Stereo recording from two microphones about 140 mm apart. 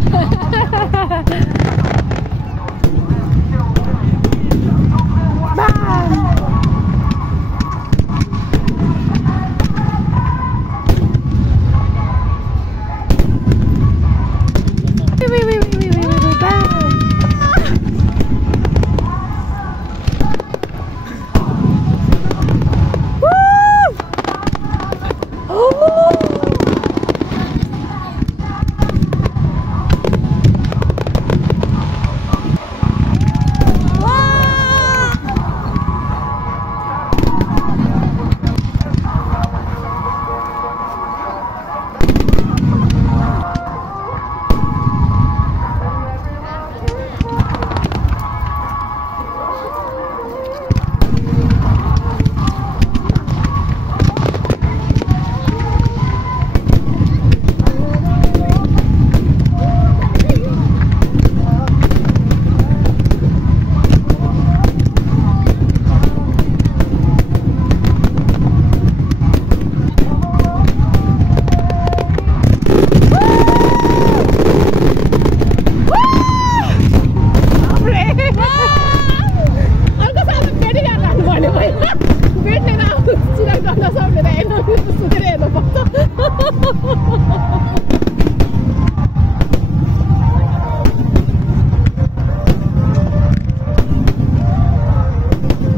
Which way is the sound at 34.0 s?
25° left (ahead or behind).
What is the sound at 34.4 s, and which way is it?
Baby cry, 35° left (ahead or behind).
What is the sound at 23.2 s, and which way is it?
Music, 15° left (ahead or behind).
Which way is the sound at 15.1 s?
Centre (ahead or behind).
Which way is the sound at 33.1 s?
Centre (ahead or behind).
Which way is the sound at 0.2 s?
50° left (ahead or behind).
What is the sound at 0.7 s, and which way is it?
Music, 10° left (ahead or behind).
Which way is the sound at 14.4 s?
25° right (ahead or behind).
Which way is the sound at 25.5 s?
20° right (ahead or behind).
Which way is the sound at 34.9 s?
20° left (ahead or behind).